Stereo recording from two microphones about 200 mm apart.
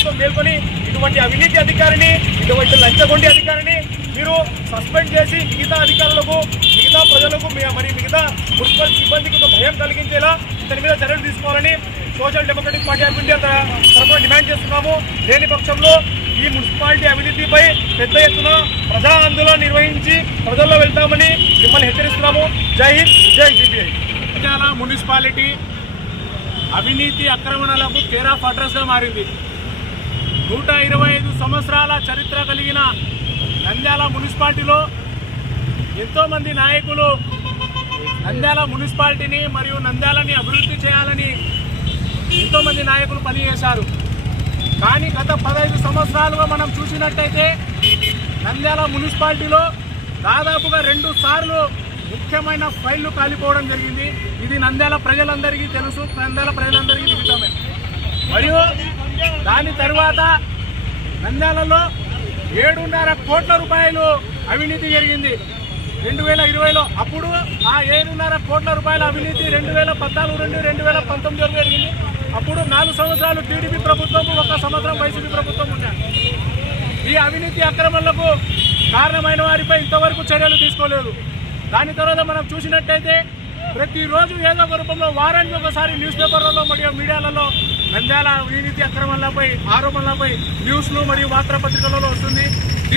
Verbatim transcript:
మేల్కొని ఇటువంటి అవినీతి అధికారిని, ఇటువంటి లంచగొండి అధికారిని మీరు సస్పెండ్ చేసి మిగతా అధికారులకు, మిగతా ప్రజలకు, మరి మిగతా మున్సిపల్ సిబ్బందికి ఒక భయం కలిగించేలా దాని మీద చర్యలు తీసుకోవాలని social democratic party of India తరఫున డిమాండ్ చేస్తున్నాము. లేని పక్షంలో ఈ మున్సిపాలిటీ అవినీతిపై పెద్ద ఎత్తున ప్రజా ఆందోళన నిర్వహించి ప్రజల్లో వెళ్తామని మిమ్మల్ని హెచ్చరిస్తున్నాము. జై హింద్, జై సిపిఐ. నంద్యాల మున్సిపాలిటీ అవినీతి ఆక్రమణలకు కేర్ ఆఫ్ అడ్రస్గా మారింది. నూట ఇరవై ఐదు సంవత్సరాల చరిత్ర కలిగిన నంద్యాల మున్సిపాలిటీలో ఎంతోమంది నాయకులు నంద్యాల మున్సిపాలిటీని మరియు నంద్యాలని అభివృద్ధి చేయాలని ఎంతోమంది నాయకులు పనిచేశారు. కానీ గత పదహైదు సంవత్సరాలుగా మనం చూసినట్టయితే నంద్యాల మున్సిపాలిటీలో దాదాపుగా రెండు సార్లు ముఖ్యమైన ఫైళ్లు కాలిపోవడం జరిగింది. ఇది నంద్యాల ప్రజలందరికీ తెలుసు, నంద్యాల ప్రజలందరికీ నిమిత్తమే. మరియు దాని తర్వాత నంద్యాలలో ఏడున్నర కోట్ల రూపాయలు అవినీతి జరిగింది రెండు వేల ఇరవైలో. అప్పుడు ఆ ఏడున్నర కోట్ల రూపాయల అవినీతి రెండు వేల పద్నాలుగు నుండి రెండు వేల పంతొమ్మిది వరకు జరిగింది. అప్పుడు నాలుగు సంవత్సరాలు టీడీపీ ప్రభుత్వం, ఒక సంవత్సరం వైసీపీ ప్రభుత్వం ఉన్నాయి. ఈ అవినీతి అక్రమాలకు కారణమైన వారిపై ఇంతవరకు చర్యలు తీసుకోలేదు. దాని తర్వాత మనం చూసినట్టయితే ప్రతిరోజు ఏదో ఒక రూపంలో వారానికి ఒకసారి న్యూస్ పేపర్లలో మరియు మీడియాలలో నంద్యాల అవినీతి అక్రమాలపై, ఆరోపణలపై న్యూస్లు మరియు వార్తాపత్రికలలో వస్తుంది.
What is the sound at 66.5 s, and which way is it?
Speech, 25° right (ahead or behind).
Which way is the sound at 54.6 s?
15° right (ahead or behind).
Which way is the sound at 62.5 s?
20° right (ahead or behind).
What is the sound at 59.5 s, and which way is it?
Speech, 15° right (ahead or behind).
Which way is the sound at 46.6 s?
15° right (ahead or behind).